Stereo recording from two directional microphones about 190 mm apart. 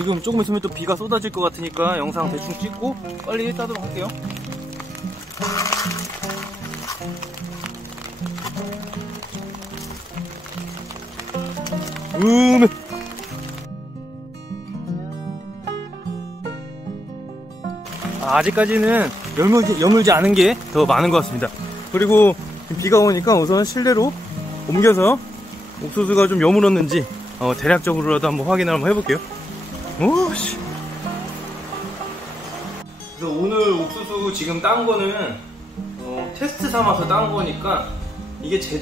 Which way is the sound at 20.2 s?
Centre (ahead or behind).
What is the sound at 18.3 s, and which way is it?
Speech, 5° right (ahead or behind).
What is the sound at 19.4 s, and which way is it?
Speech, 15° right (ahead or behind).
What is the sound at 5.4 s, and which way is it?
Music, 15° left (ahead or behind).